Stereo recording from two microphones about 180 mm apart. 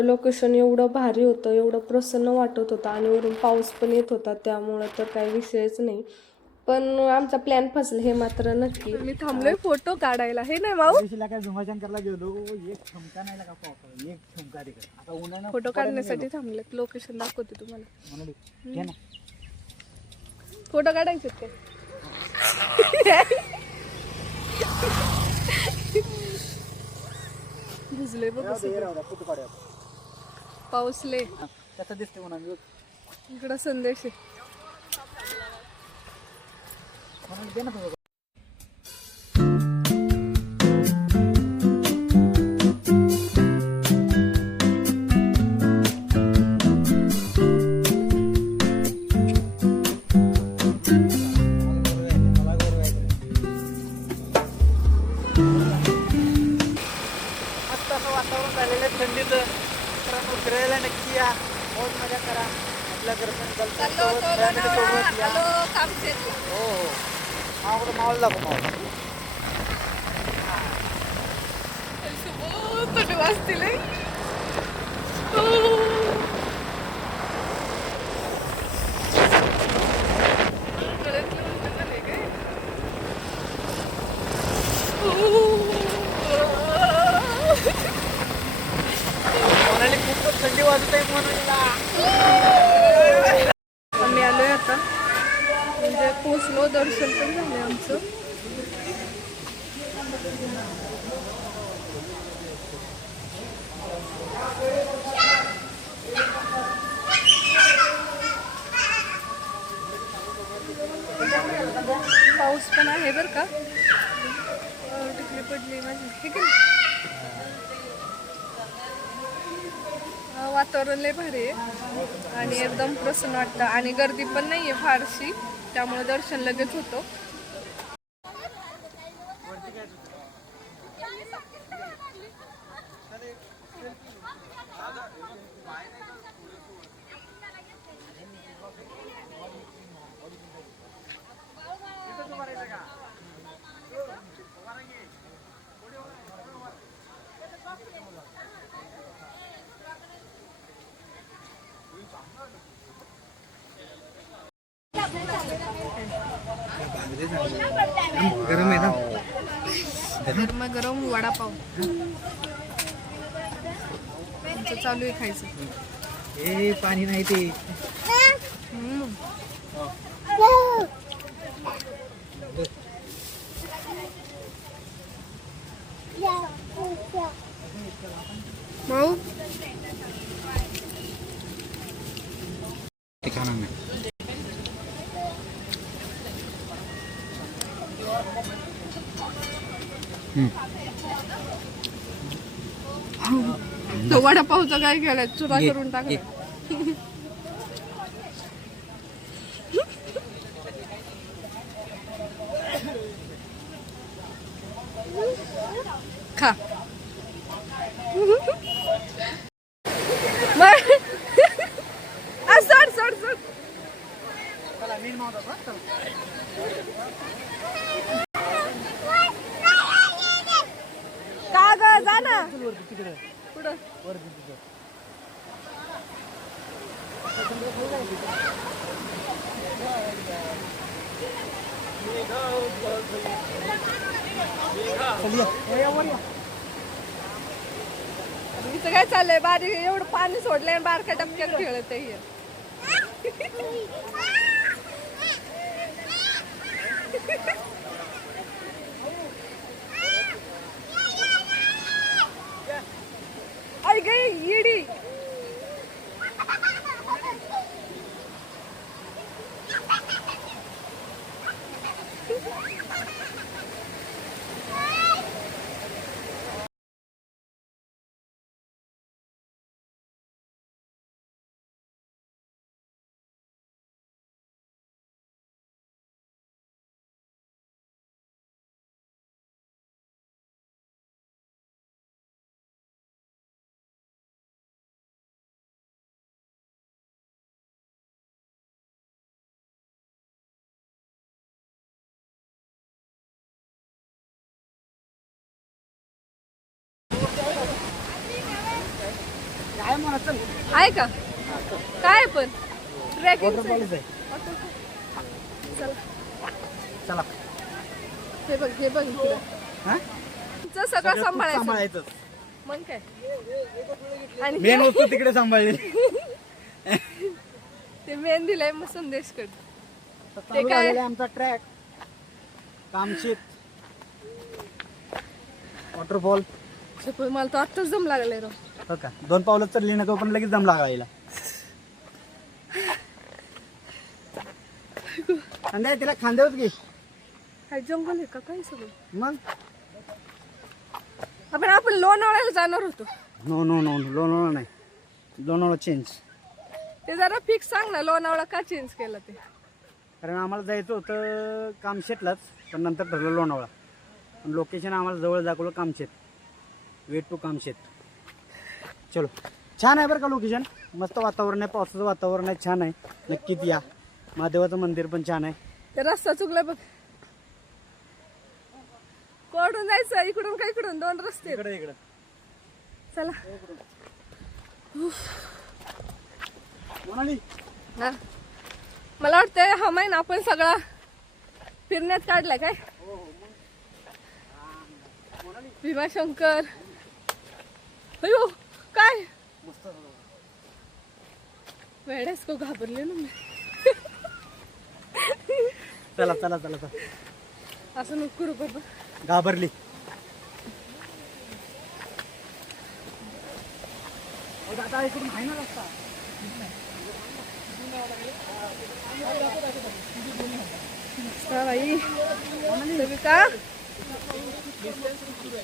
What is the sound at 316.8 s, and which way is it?
Speech, 55° left (ahead or behind).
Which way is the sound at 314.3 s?
5° left (ahead or behind).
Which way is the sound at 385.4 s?
Centre (ahead or behind).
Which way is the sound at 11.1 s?
40° right (ahead or behind).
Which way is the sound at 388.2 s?
5° right (ahead or behind).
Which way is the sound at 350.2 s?
15° left (ahead or behind).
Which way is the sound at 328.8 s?
20° left (ahead or behind).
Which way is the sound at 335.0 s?
Centre (ahead or behind).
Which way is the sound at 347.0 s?
10° right (ahead or behind).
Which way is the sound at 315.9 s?
30° left (ahead or behind).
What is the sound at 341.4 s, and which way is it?
Speech, 15° right (ahead or behind).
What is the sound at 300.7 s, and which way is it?
Speech, centre (ahead or behind).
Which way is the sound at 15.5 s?
5° left (ahead or behind).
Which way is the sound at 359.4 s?
20° left (ahead or behind).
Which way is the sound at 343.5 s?
15° left (ahead or behind).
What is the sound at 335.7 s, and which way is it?
Speech, 15° left (ahead or behind).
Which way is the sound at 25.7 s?
55° right (ahead or behind).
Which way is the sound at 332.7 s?
15° right (ahead or behind).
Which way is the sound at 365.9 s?
20° right (ahead or behind).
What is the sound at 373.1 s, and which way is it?
Speech, 15° right (ahead or behind).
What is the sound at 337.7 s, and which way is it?
Speech, 5° right (ahead or behind).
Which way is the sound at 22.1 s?
15° left (ahead or behind).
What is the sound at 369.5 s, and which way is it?
A woman's voice, 10° right (ahead or behind).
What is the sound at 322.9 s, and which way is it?
Speech, 25° left (ahead or behind).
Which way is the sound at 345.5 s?
35° left (ahead or behind).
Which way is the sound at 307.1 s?
15° left (ahead or behind).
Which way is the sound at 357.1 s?
10° left (ahead or behind).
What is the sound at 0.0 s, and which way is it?
Speech, 5° left (ahead or behind).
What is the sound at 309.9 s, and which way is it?
Speech, 55° right (ahead or behind).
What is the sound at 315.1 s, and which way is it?
A man's voice, 60° left (ahead or behind).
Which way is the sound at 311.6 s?
20° left (ahead or behind).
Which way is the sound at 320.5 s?
Centre (ahead or behind).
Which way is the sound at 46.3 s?
Centre (ahead or behind).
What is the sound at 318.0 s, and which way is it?
Speech, 10° right (ahead or behind).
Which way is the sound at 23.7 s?
50° left (ahead or behind).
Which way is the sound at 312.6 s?
5° right (ahead or behind).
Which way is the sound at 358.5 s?
15° right (ahead or behind).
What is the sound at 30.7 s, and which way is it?
Speech, 5° left (ahead or behind).